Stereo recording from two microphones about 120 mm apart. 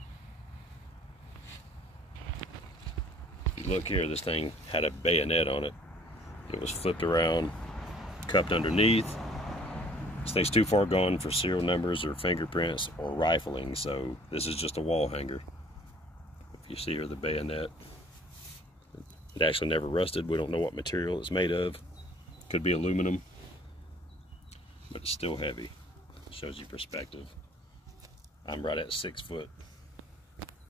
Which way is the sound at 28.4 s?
40° left (ahead or behind).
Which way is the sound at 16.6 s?
55° left (ahead or behind).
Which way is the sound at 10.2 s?
55° left (ahead or behind).